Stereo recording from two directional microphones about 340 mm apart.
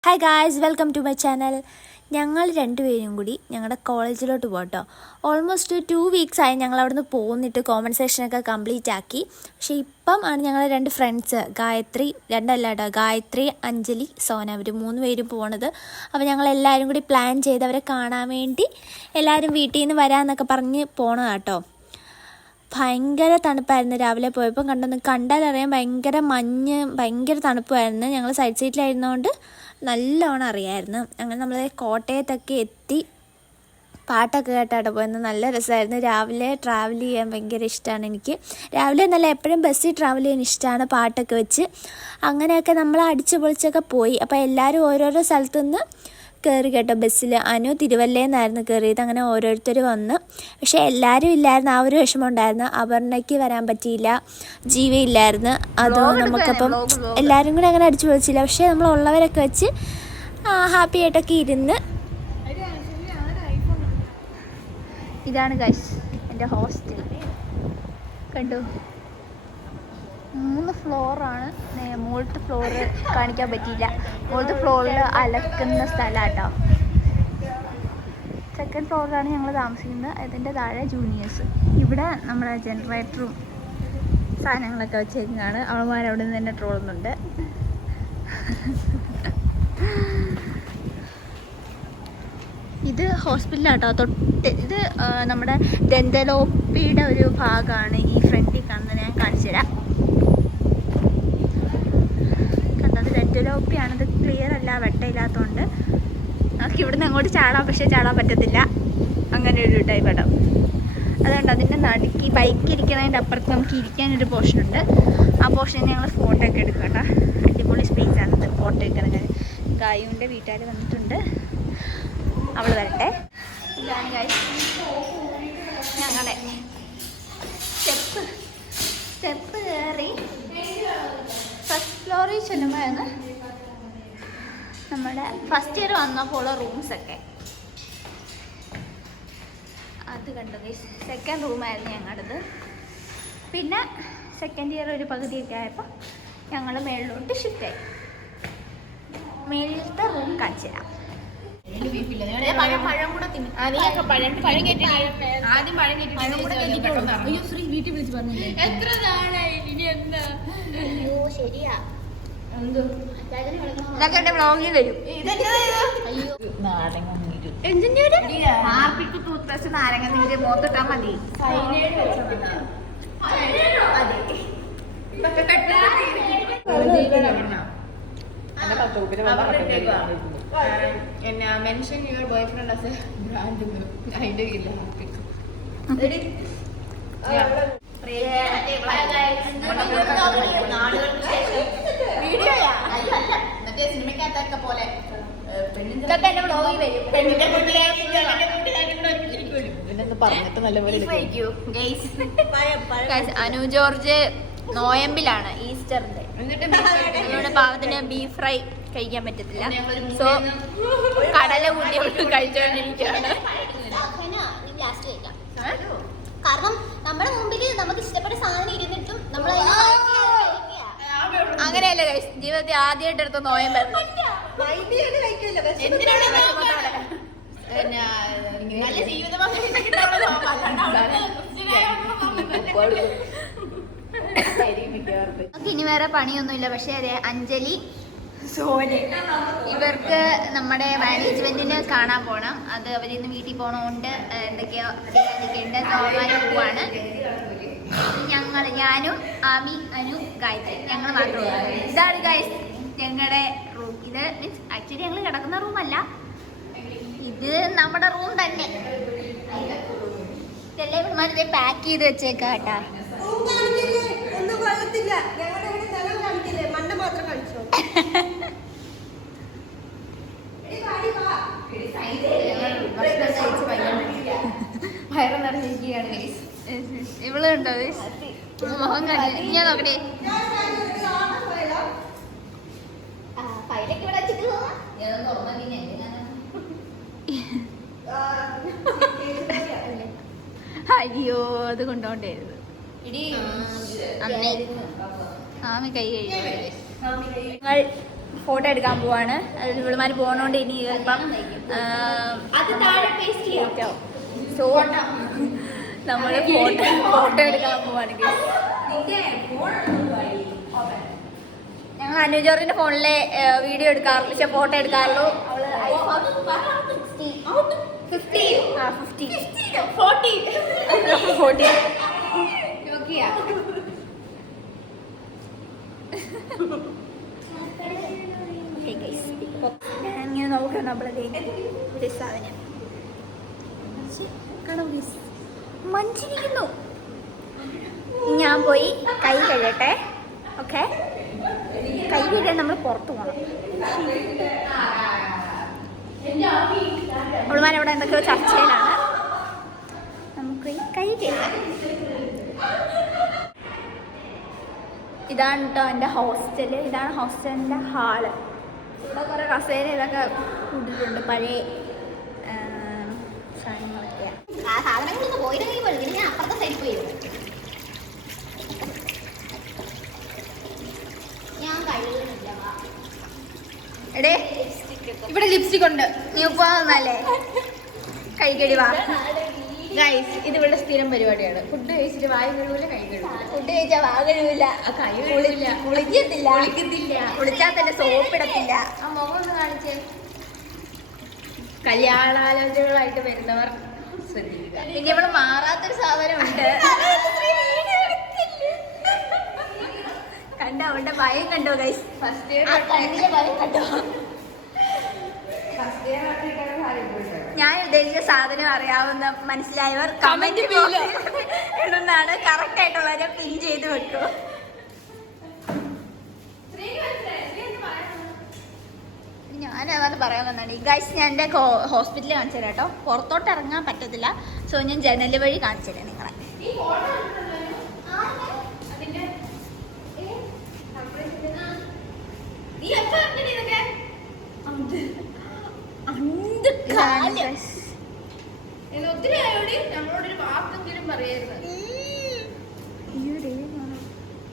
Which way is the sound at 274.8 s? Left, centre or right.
Centre.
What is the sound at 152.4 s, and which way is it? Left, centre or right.
A woman's voice, centre.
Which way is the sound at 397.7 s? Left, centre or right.
Centre.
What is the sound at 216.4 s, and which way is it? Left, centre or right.
A woman's voice, centre.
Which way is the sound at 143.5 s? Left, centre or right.
Centre.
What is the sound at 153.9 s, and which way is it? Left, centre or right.
A woman's voice, right.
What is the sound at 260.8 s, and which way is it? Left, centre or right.
A woman's voice, centre.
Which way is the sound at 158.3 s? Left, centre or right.
Right.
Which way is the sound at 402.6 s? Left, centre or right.
Centre.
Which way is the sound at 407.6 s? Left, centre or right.
Centre.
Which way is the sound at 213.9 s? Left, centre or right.
Centre.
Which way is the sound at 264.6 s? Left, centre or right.
Centre.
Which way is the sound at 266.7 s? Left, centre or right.
Centre.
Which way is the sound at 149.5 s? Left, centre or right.
Centre.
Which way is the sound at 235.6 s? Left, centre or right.
Centre.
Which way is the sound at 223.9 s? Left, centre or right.
Centre.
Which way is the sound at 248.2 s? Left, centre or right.
Centre.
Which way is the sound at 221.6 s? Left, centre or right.
Centre.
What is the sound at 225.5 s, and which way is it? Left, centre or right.
A woman's voice, left.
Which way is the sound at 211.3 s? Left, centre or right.
Centre.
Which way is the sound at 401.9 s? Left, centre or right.
Centre.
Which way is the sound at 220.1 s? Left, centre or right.
Centre.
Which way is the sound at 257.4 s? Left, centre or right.
Centre.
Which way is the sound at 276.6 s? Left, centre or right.
Centre.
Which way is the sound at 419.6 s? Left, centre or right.
Centre.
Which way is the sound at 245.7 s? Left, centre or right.
Centre.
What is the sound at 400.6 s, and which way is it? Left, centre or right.
A woman's voice, centre.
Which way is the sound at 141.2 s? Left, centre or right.
Centre.